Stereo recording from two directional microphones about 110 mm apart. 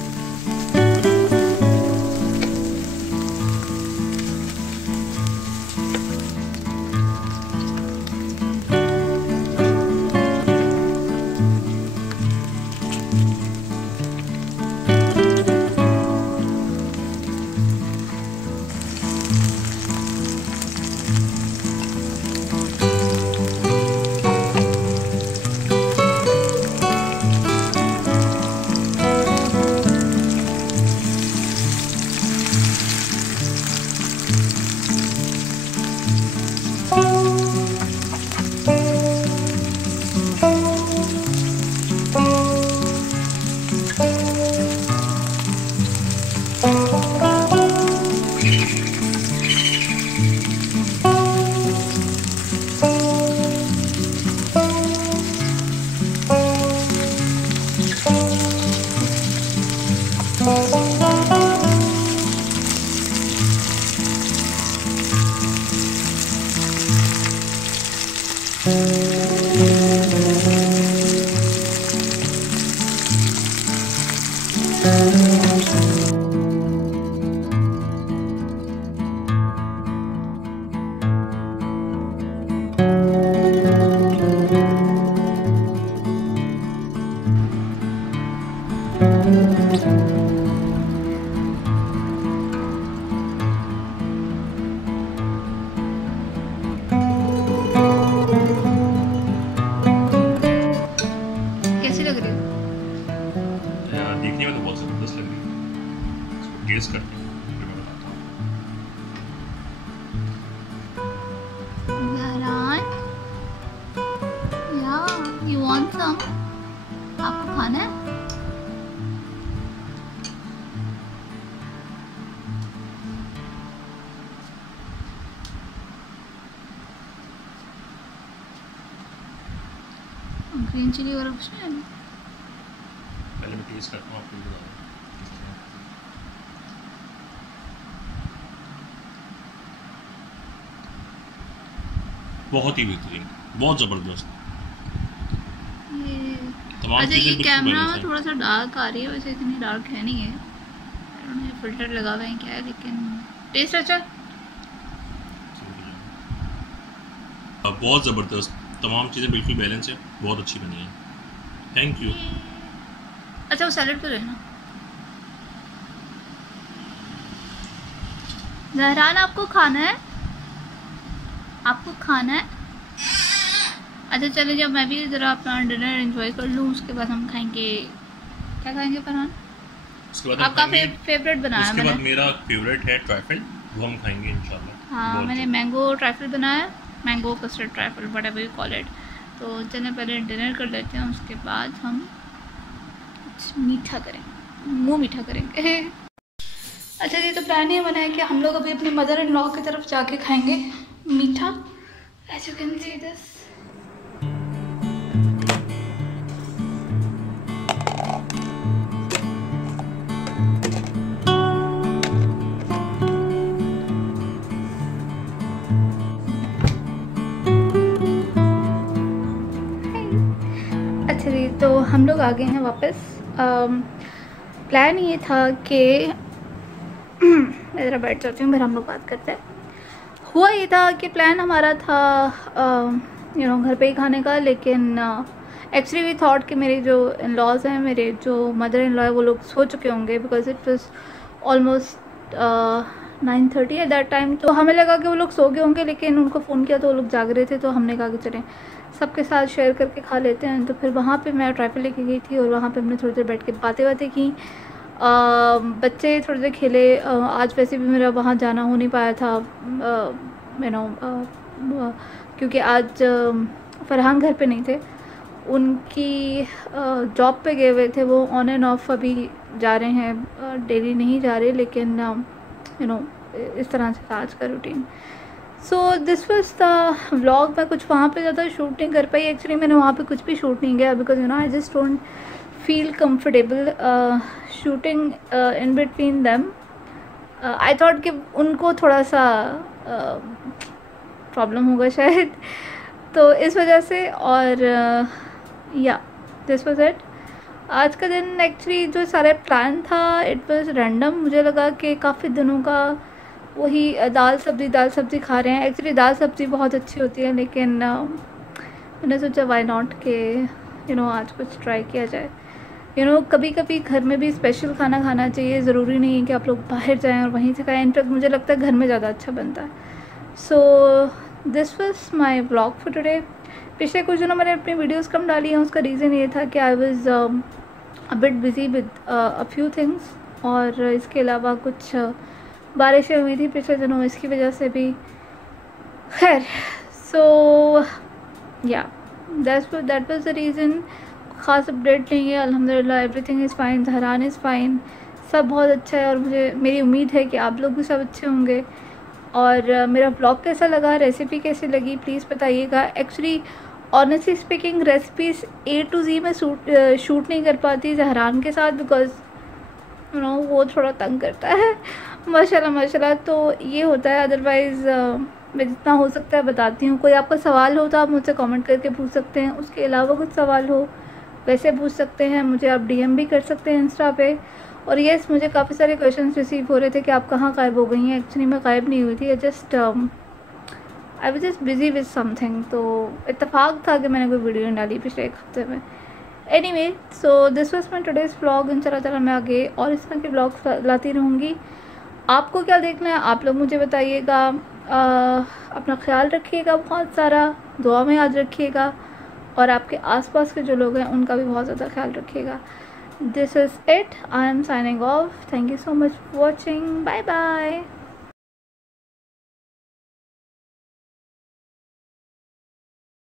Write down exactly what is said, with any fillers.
कैसी लग रही है? यार देखने में तो बहुत जबरदस्त लग रही है, इसको टेस्ट करके फिर मैं बताता हूँ। नारायण, यार यू वांट सम? आपको खाना है? ग्रीन चिली और कुछ नहीं है। पहले मैं टेस्ट करता हूँ, आपको बता दूँ। बहुत ही बेहतरीन, बहुत जबरदस्त। ये अच्छा, ये कैमरा थोड़ा सा डार्क आ रही है, वैसे इतनी डार्क है नहीं है, उन्होंने फिल्टर लगा हुआ है क्या है, लेकिन टेस्ट अच्छा, बहुत जबरदस्त। तमाम चीज़ें बिल्कुल बैलेंस है, बहुत अच्छी बनी है। Thank you. अच्छा, वो सैलेड तो लेना। जहरान, आपको खाना है? आपको खाना है? अच्छा चलो, जब मैं भी ज़रा अपना डिनर एंजॉय कर लूँ, उसके बाद हम खाएंगे। क्या खाएंगे फरहान? उसके बाद आपका फेवरेट बनाया है। उसके बाद मेरा फेवरेट है ट्राइफल, वो हम खाएंगे इंशाल्लाह। हाँ, मैंने मैंगो ट्राइफल बनाया, mango custard trifle, but we call it. तो चलिए पहले डिनर कर लेते हैं, उसके बाद हम मीठा करेंगे, मुँह मीठा करेंगे। अच्छा जी, तो प्लान ये बना है कि हम लोग अभी अपने मदर इन लॉ की तरफ जाके खाएंगे मीठा। As you can see this, तो हम लोग आ गए हैं वापस। प्लान ये था कि मैं ज़रा बैठ जाती हूँ, फिर हम लोग बात करते हैं। हुआ ये था कि प्लान हमारा था यू नो घर पे ही खाने का, लेकिन एक्चुअली वी थॉट कि मेरे जो इन लॉज हैं, मेरे जो मदर इन लॉ है, वो लोग सो चुके होंगे because it was almost nine thirty at that time. तो हमें लगा कि वो लोग सो गए होंगे, लेकिन उनको फ़ोन किया तो वो लोग जाग रहे थे। तो हमने कहा कि चलें सबके साथ शेयर करके खा लेते हैं। तो फिर वहाँ पे मैं ट्राइपॉड लेके गई थी और वहाँ पे हमने थोड़ी देर बैठ के बातें बातें की। आ, बच्चे थोड़ी देर खेले। आ, आज वैसे भी मेरा वहाँ जाना हो नहीं पाया था यू नो क्योंकि आज फरहान घर पे नहीं थे, उनकी जॉब पे गए हुए थे। वो ऑन एंड ऑफ अभी जा रहे हैं, डेली नहीं जा रहे, लेकिन यू नो इस तरह से था आज का routine. So this was the vlog. मैं कुछ वहाँ पे ज़्यादा शूट नहीं कर पाई। एक्चुअली मैंने वहाँ पे कुछ भी शूट नहीं किया because you know I just don't feel comfortable shooting in between them. I thought कि उनको थोड़ा सा प्रॉब्लम uh, होगा शायद, तो इस वजह से। और या दिस वाज इट। आज का दिन एक्चुअली जो सारा प्लान था इट वाज रैंडम। मुझे लगा कि काफ़ी दिनों का वही दाल सब्ज़ी दाल सब्ज़ी खा रहे हैं। एक्चुअली दाल सब्ज़ी बहुत अच्छी होती है, लेकिन uh, मैंने सोचा वाई नॉट कि यू नो आज कुछ ट्राई किया जाए। यू नो कभी कभी घर में भी स्पेशल खाना खाना चाहिए। ज़रूरी नहीं है कि आप लोग बाहर जाएं और वहीं से खाएं। इनफैक्ट मुझे लगता है घर में ज़्यादा अच्छा बनता है। So this was my vlog for today. पिछले कुछ दिनों मैंने अपनी वीडियोस कम डाली हैं, उसका रीज़न ये था कि I was a bit busy with a few things, और इसके अलावा कुछ uh, बारिशें हुई थी पिछले दिनों, इसकी वजह से भी। खैर सो या that's that was the reason. ख़ास अपडेट नहीं है, अल्हम्दुलिल्लाह everything is fine, Zahran is fine, सब बहुत अच्छा है। और मुझे मेरी उम्मीद है कि आप लोग भी सब अच्छे होंगे। और uh, मेरा व्लॉग कैसा लगा, रेसिपी कैसी लगी, प्लीज़ बताइएगा। Actually honestly speaking recipes A to जी में शूट शूट नहीं कर पाती जहरान के साथ बिकॉज यू नो वो थोड़ा तंग करता है माशाल्लाह माशाल्लाह। तो ये होता है। अदरवाइज़ uh, मैं जितना हो सकता है बताती हूँ। कोई आपका सवाल हो तो आप मुझसे कमेंट करके पूछ सकते हैं। उसके अलावा कुछ सवाल हो वैसे पूछ सकते हैं, मुझे आप डीएम भी कर सकते हैं इंस्टा पे। और येस मुझे काफ़ी सारे क्वेश्चंस रिसीव हो रहे थे कि आप कहाँ गायब हो गई हैं। एक्चुअली मैं गायब नहीं हुई थी, I just I was just busy with something. तो इत्तेफाक था कि मैंने कोई वीडियो नहीं डाली पिछले एक हफ्ते में। Anyway so this was my today's vlog. इंशाल्लाह ताला मैं आगे और इस तरह के व्लॉग्स लाती रहूँगी। आपको क्या देखना है आप लोग मुझे बताइएगा। अपना ख्याल रखिएगा, बहुत सारा दुआ में याद रखिएगा, और आपके आसपास के जो लोग हैं उनका भी बहुत ज़्यादा ख्याल रखिएगा। This is it, I am signing off. Thank you so much for watching, bye bye.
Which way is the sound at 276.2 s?
15° left (ahead or behind).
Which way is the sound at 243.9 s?
Centre (ahead or behind).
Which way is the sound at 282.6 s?
5° left (ahead or behind).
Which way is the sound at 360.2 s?
10° left (ahead or behind).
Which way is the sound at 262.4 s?
Centre (ahead or behind).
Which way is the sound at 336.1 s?
5° left (ahead or behind).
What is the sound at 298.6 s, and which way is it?
A woman's voice, 10° left (ahead or behind).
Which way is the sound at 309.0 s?
5° left (ahead or behind).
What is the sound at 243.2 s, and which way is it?
A woman's voice, 20° right (ahead or behind).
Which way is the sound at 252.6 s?
10° left (ahead or behind).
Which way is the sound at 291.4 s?
5° left (ahead or behind).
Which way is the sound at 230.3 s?
Centre (ahead or behind).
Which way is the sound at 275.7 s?
Centre (ahead or behind).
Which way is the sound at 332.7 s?
15° left (ahead or behind).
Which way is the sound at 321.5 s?
5° right (ahead or behind).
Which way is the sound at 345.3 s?
10° left (ahead or behind).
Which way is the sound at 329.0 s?
Centre (ahead or behind).